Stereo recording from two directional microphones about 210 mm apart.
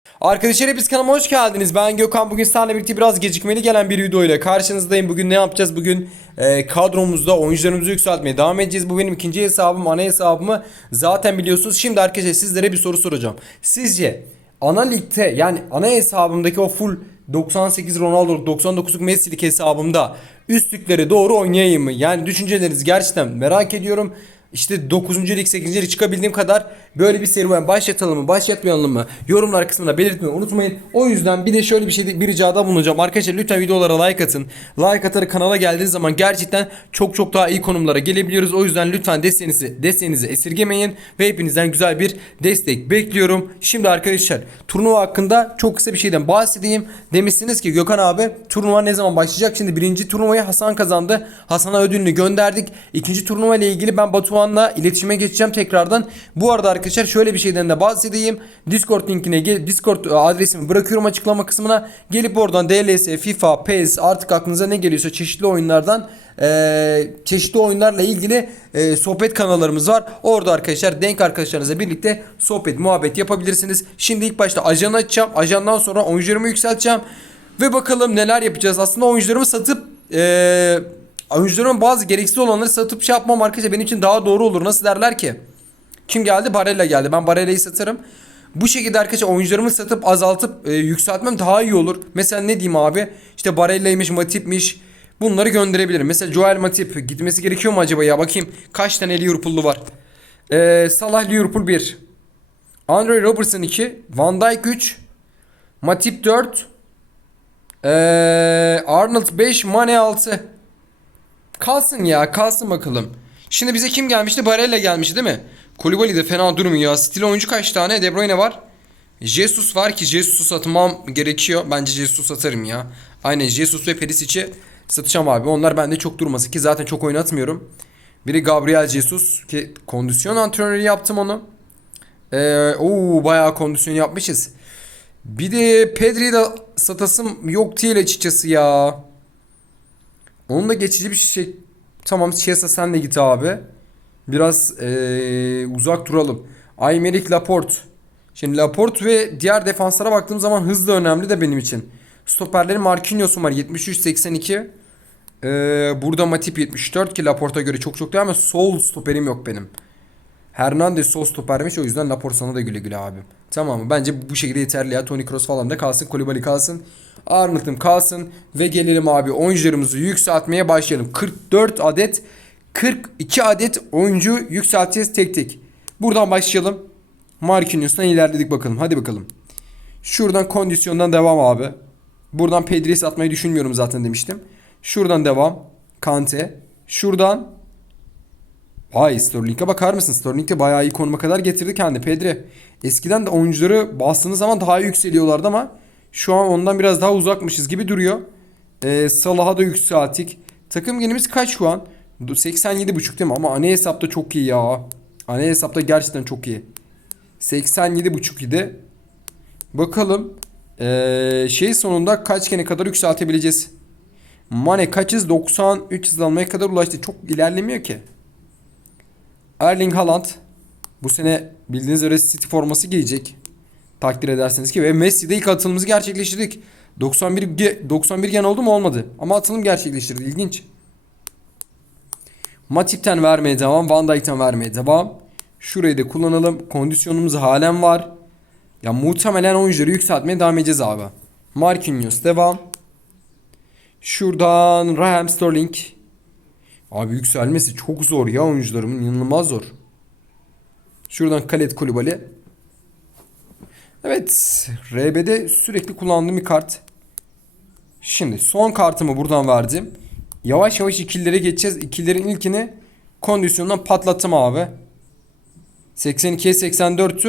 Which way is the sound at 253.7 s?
Centre (ahead or behind).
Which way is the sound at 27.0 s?
20° right (ahead or behind).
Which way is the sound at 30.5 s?
30° right (ahead or behind).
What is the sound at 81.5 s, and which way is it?
A man's voice, centre (ahead or behind).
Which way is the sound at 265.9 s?
5° left (ahead or behind).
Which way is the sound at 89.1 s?
Centre (ahead or behind).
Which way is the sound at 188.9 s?
5° left (ahead or behind).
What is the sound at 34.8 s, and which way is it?
A man's voice, 10° left (ahead or behind).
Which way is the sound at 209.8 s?
10° left (ahead or behind).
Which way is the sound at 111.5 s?
10° right (ahead or behind).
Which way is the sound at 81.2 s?
20° left (ahead or behind).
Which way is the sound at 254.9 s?
10° left (ahead or behind).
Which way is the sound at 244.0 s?
5° left (ahead or behind).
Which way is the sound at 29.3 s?
10° left (ahead or behind).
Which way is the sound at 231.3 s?
5° right (ahead or behind).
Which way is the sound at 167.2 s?
30° left (ahead or behind).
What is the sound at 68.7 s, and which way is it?
Speech, 15° left (ahead or behind).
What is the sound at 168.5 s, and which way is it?
A man's voice, 30° left (ahead or behind).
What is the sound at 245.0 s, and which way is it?
Speech, 5° left (ahead or behind).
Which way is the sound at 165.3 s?
20° left (ahead or behind).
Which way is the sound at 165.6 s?
10° left (ahead or behind).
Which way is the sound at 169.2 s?
Centre (ahead or behind).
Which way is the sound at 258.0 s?
10° left (ahead or behind).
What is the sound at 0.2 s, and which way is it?
Speech, centre (ahead or behind).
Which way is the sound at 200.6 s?
5° left (ahead or behind).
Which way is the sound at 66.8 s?
15° right (ahead or behind).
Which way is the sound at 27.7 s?
5° right (ahead or behind).